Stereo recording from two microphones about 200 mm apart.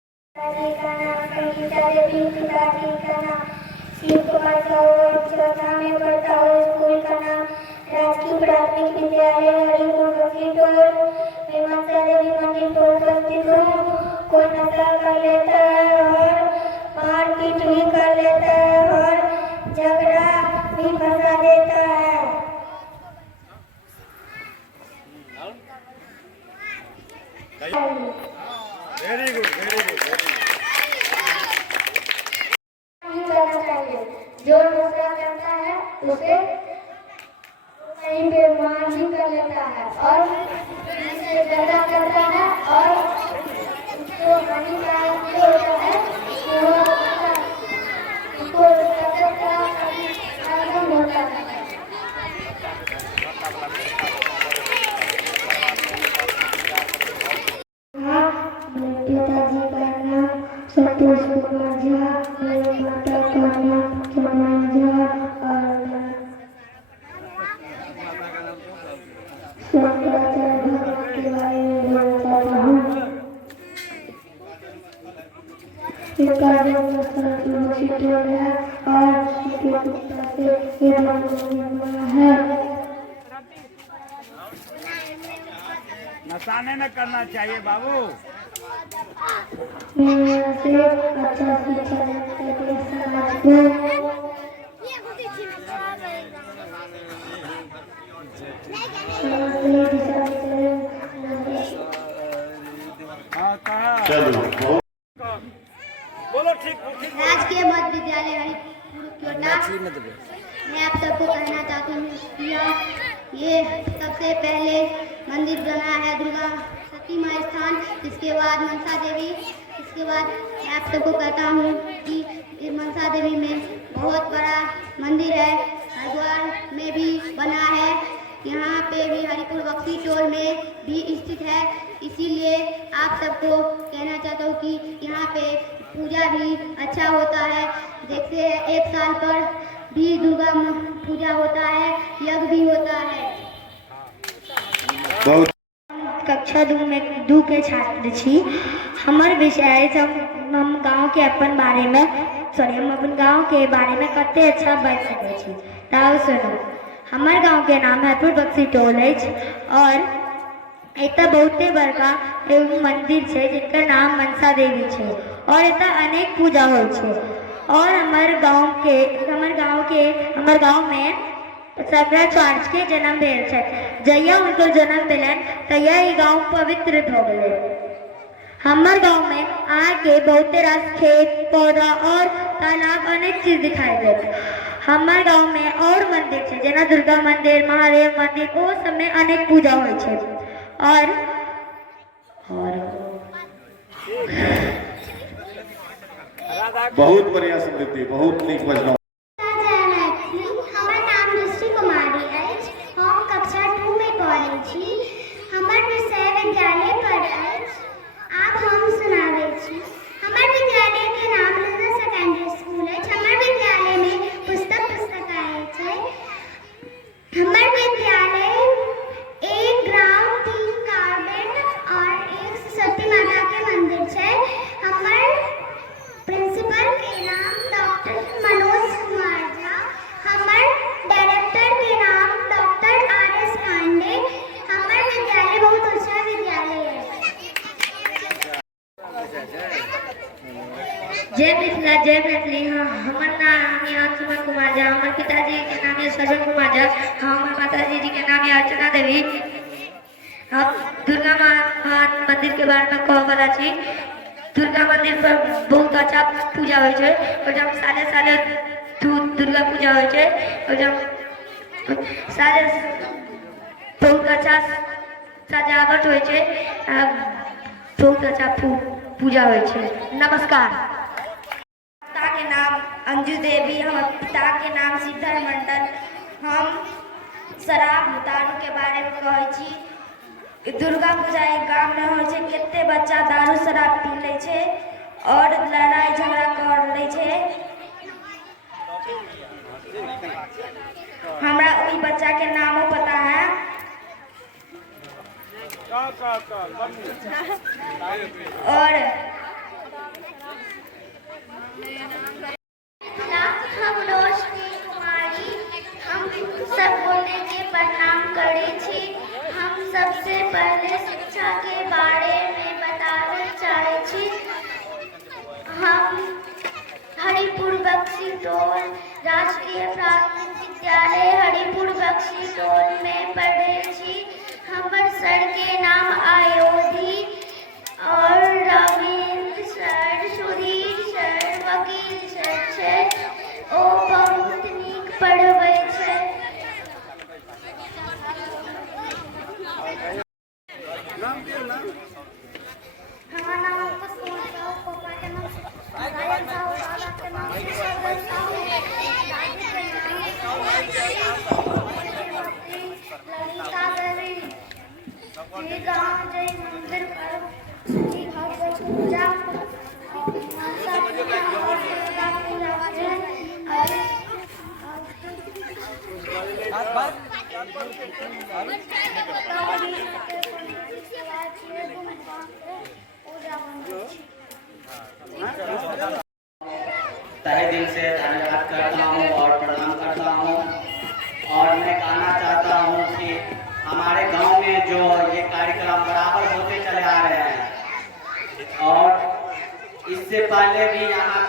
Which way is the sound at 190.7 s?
65° right (ahead or behind).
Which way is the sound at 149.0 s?
65° right (ahead or behind).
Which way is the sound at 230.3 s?
70° right (ahead or behind).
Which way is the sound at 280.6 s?
60° right (ahead or behind).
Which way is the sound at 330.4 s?
60° right (ahead or behind).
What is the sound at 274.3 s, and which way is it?
Speech, 60° right (ahead or behind).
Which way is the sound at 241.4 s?
65° right (ahead or behind).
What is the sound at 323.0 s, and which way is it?
Music, 70° right (ahead or behind).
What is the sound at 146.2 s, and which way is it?
A woman's voice, 65° right (ahead or behind).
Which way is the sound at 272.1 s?
65° right (ahead or behind).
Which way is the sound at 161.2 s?
65° right (ahead or behind).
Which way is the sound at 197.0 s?
75° right (ahead or behind).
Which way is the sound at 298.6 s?
60° right (ahead or behind).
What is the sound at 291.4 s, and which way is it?
A man's voice, 60° right (ahead or behind).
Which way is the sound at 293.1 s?
60° right (ahead or behind).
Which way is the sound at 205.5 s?
65° right (ahead or behind).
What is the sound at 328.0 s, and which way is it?
Child singing, 65° right (ahead or behind).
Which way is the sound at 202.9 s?
65° right (ahead or behind).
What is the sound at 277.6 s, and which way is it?
A woman's voice, 60° right (ahead or behind).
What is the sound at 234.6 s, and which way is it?
Children playing, 65° right (ahead or behind).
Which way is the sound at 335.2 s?
65° right (ahead or behind).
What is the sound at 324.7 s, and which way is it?
Child singing, 65° right (ahead or behind).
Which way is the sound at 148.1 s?
30° right (ahead or behind).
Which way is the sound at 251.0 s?
70° right (ahead or behind).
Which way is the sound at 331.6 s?
65° right (ahead or behind).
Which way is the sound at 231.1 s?
70° right (ahead or behind).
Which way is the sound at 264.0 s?
65° right (ahead or behind).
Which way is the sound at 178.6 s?
60° right (ahead or behind).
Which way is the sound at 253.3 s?
65° right (ahead or behind).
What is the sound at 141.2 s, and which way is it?
A woman's voice, 60° right (ahead or behind).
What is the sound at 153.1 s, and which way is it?
A woman's voice, 70° right (ahead or behind).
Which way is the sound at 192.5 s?
65° right (ahead or behind).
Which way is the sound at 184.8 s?
65° right (ahead or behind).